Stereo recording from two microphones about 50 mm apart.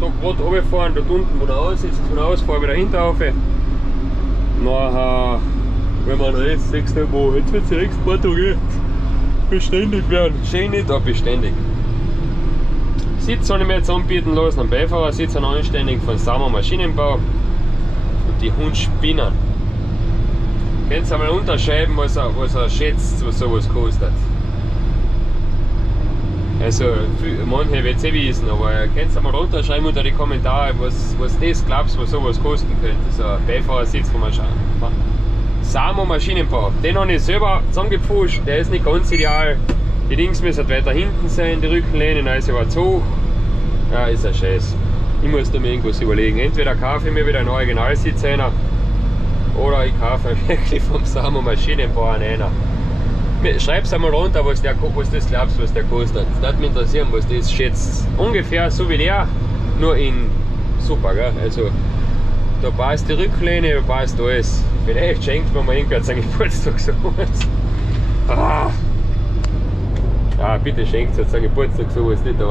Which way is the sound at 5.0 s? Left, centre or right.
Centre.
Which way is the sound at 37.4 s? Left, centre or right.
Centre.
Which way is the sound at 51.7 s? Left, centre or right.
Left.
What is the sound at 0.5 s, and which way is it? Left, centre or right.
Speech, centre.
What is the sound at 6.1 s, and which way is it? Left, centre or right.
Speech, centre.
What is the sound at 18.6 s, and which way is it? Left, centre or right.
Speech, centre.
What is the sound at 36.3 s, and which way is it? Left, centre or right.
Speech, centre.